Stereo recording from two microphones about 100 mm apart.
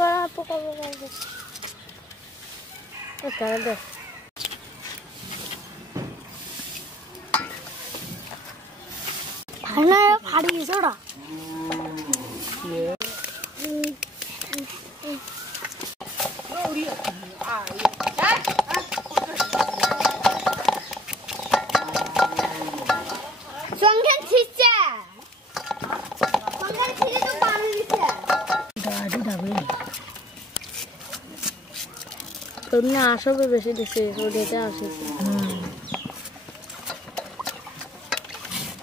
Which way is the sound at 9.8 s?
40° right (ahead or behind).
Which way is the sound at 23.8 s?
60° right (ahead or behind).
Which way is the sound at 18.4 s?
Centre (ahead or behind).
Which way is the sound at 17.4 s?
10° right (ahead or behind).